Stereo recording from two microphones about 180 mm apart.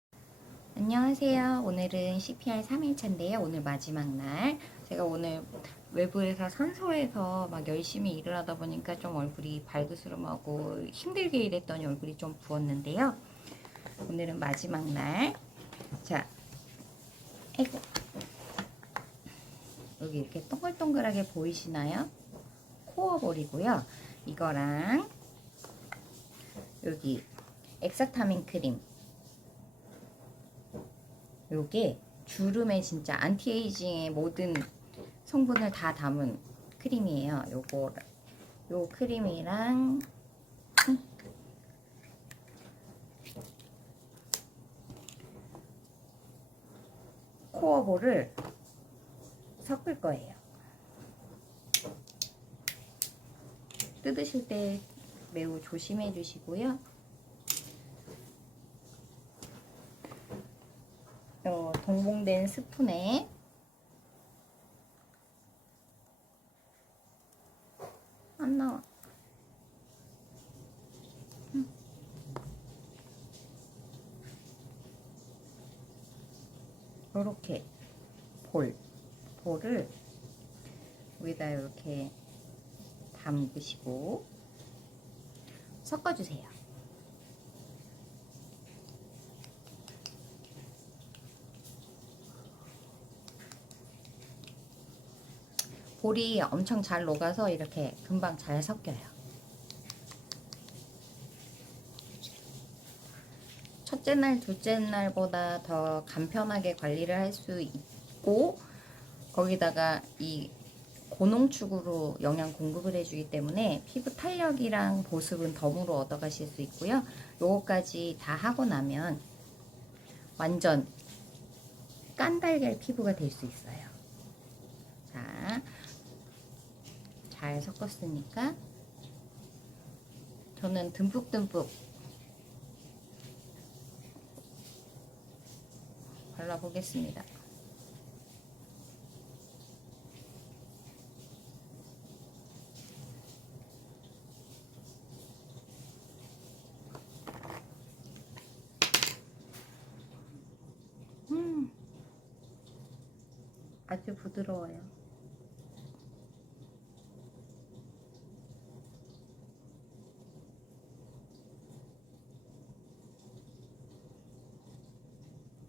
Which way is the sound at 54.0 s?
10° right (ahead or behind).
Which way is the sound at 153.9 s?
Centre (ahead or behind).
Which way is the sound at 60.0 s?
5° right (ahead or behind).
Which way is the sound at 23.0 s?
5° left (ahead or behind).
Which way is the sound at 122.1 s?
5° right (ahead or behind).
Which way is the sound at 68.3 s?
5° right (ahead or behind).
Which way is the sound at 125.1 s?
5° right (ahead or behind).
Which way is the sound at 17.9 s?
20° right (ahead or behind).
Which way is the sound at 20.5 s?
5° left (ahead or behind).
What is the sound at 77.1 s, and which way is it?
Speech, 10° right (ahead or behind).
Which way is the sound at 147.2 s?
20° right (ahead or behind).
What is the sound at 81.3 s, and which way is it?
Speech, centre (ahead or behind).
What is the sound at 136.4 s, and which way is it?
Speech, centre (ahead or behind).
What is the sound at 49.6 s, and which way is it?
Speech, 10° right (ahead or behind).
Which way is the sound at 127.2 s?
Centre (ahead or behind).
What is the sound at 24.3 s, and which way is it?
A woman's voice, centre (ahead or behind).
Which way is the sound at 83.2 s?
Centre (ahead or behind).